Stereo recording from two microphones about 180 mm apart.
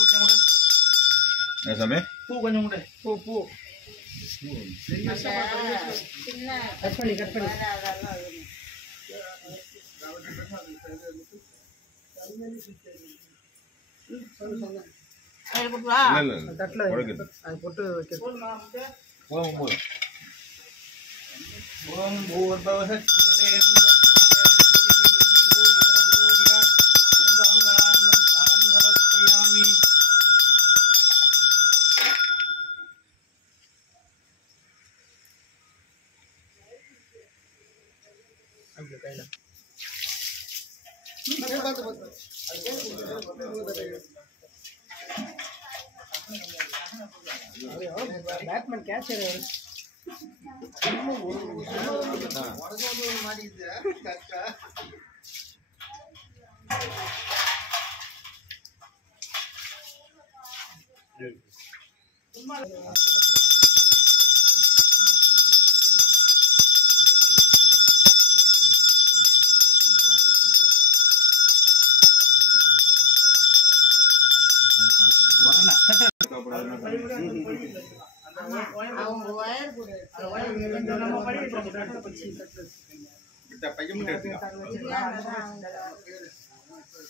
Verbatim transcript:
Nah, sampai? Pu kan yang udah. Pu pu. Katpali katpali. Air putih lah. Katlah. Air putih. Buang buang. Buang buang bawah set. Batman catcher. Kita pakai mudah.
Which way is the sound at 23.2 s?
25° left (ahead or behind).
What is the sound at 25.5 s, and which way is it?
Bicycle bell, 20° left (ahead or behind).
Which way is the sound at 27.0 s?
20° left (ahead or behind).